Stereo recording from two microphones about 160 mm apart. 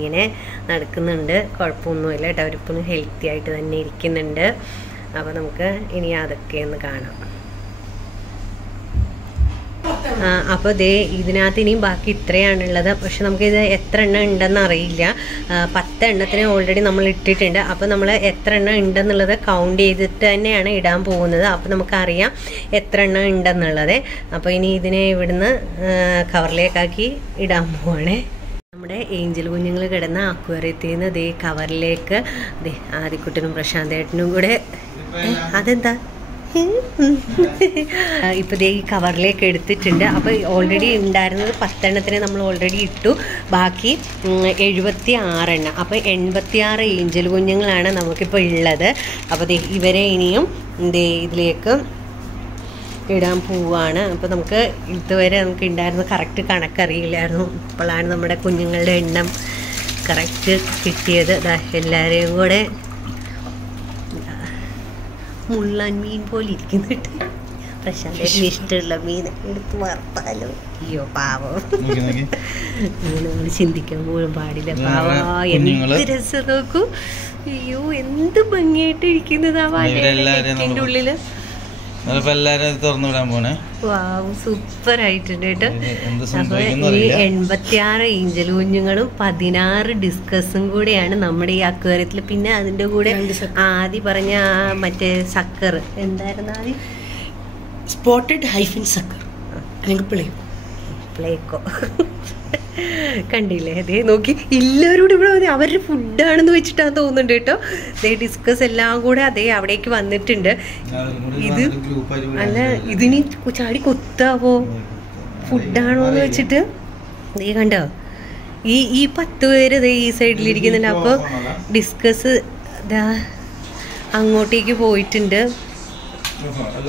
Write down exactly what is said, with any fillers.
ഇങ്ങനെ നടക്കുന്നുണ്ട്, കുഴപ്പമൊന്നുമില്ല കേട്ടോ. അവരിപ്പം ഹെൽത്തി ആയിട്ട് തന്നെ ഇരിക്കുന്നുണ്ട്. അപ്പോൾ നമുക്ക് ഇനി അതൊക്കെ ഒന്ന് കാണാം. അപ്പോൾ ദേ ഇതിനകത്ത് ഇനിയും ബാക്കി ഇത്രയാണുള്ളത്. പക്ഷെ നമുക്കിത് എത്ര എണ്ണം ഉണ്ടെന്ന് അറിയില്ല. പത്ത് എണ്ണത്തിന് ഓൾറെഡി നമ്മൾ ഇട്ടിട്ടുണ്ട്. അപ്പോൾ നമ്മൾ എത്ര എണ്ണം ഉണ്ടെന്നുള്ളത് കൗണ്ട് ചെയ്തിട്ട് തന്നെയാണ് ഇടാൻ പോകുന്നത്. അപ്പോൾ നമുക്കറിയാം എത്ര എണ്ണം ഉണ്ടെന്നുള്ളത്. അപ്പോൾ ഇനി ഇതിനെ ഇവിടുന്ന് കവറിലേക്കാക്കി ഇടാൻ പോവാണേ. നമ്മുടെ ഏഞ്ചൽ കുഞ്ഞുങ്ങൾ കിടന്ന അക്വേറിയത്തിൽ നിന്ന് ദേ കവറിലേക്ക് ദേ ആദിക്കുട്ടനും പ്രശാന്തേട്ടനും കൂടെ അതെന്താ ഇപ്പോൾ ദേ ഈ കവറിലേക്ക് എടുത്തിട്ടുണ്ട്. അപ്പോൾ ഓൾറെഡി ഉണ്ടായിരുന്നത് പത്തെണ്ണത്തിന് നമ്മൾ ഓൾറെഡി ഇട്ടു. ബാക്കി എഴുപത്തി ആറെണ്ണം. അപ്പോൾ എൺപത്തി ആറ് ഏഞ്ചൽ കുഞ്ഞുങ്ങളാണ് നമുക്കിപ്പോൾ ഉള്ളത്. അപ്പോൾ ദേ ഇവരെ ഇനിയും ദേ ഇതിലേക്ക് ഇടാൻ പോവാണ്. അപ്പോൾ നമുക്ക് ഇതുവരെ നമുക്ക് ഉണ്ടായിരുന്ന കറക്റ്റ് കണക്കറിയില്ലായിരുന്നു. ഇപ്പോഴാണ് നമ്മുടെ കുഞ്ഞുങ്ങളുടെ എണ്ണം കറക്റ്റ് കിട്ടിയത്. എല്ലാവരെയും കൂടെ മുള്ളൻ മീൻ പോലെ ഇരിക്കുന്നുണ്ട്. പ്രശാന്തേട്ടന് ഇഷ്ടമുള്ള മീൻ എടുത്ത് വറുത്താലോ. അയ്യോ പാവം, നമ്മൾ ചിന്തിക്കാൻ പോലും പാടില്ല. പാവം എന്ത് രസം നോക്കൂ. അയ്യോ എന്ത് ഭംഗിയായിട്ട് ഇരിക്കുന്നതാ വാലിന്റെ ഉള്ളില്. സൂപ്പർ ആയിട്ടുണ്ട് കേട്ടോ. അപ്പൊ ഈ എൺപത്തി ആറ് ഏഞ്ചൽ കുഞ്ഞുങ്ങളും പതിനാറ് ഡിസ്കസും കൂടെയാണ് നമ്മുടെ ഈ അക്വേറിയത്തിൽ. പിന്നെ അതിന്റെ കൂടെ ആദ്യം പറഞ്ഞ ആ മറ്റേ സക്കർ എന്തായിരുന്നു ആദ്യം? സ്പോട്ടഡ് ഹൈഫിൻ സക്കർ പ്ലേക്കോ കണ്ടില്ലേ? അതേ നോക്കി എല്ലാവരോടും ഇവിടെ മതി. അവരുടെ ഫുഡാണെന്ന് വെച്ചിട്ടാണ് തോന്നുന്നുണ്ട് കേട്ടോ. അതേ ഡിസ്കസ് എല്ലാം കൂടെ അതേ അവിടേക്ക് വന്നിട്ടുണ്ട്. ഇത് അല്ല ഇതിന് ചാടി കൊത്താവോ ഫുഡാണോ എന്ന് വെച്ചിട്ട്. നീ കണ്ടോ ഈ ഈ പത്ത് പേര് അതേ ഈ സൈഡിലിരിക്കുന്നുണ്ട്. അപ്പോൾ ഡിസ്കസ് അങ്ങോട്ടേക്ക് പോയിട്ടുണ്ട്.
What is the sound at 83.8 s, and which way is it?
A woman's voice, 20° right (ahead or behind).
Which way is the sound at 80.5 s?
10° right (ahead or behind).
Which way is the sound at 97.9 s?
40° left (ahead or behind).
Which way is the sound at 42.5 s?
Centre (ahead or behind).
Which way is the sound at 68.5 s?
5° left (ahead or behind).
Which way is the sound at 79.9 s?
40° left (ahead or behind).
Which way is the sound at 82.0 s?
40° left (ahead or behind).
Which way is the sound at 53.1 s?
Centre (ahead or behind).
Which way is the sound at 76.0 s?
5° right (ahead or behind).